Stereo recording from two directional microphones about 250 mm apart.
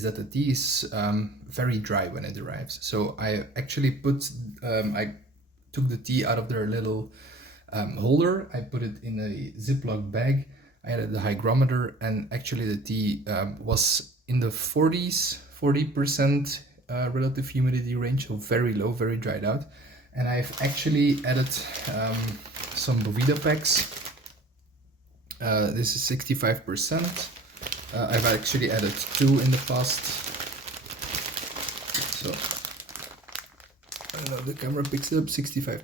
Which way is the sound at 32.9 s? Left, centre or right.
Centre.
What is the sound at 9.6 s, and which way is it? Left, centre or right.
Speech, right.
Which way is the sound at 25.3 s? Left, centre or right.
Right.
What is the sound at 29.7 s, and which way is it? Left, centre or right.
Speech, right.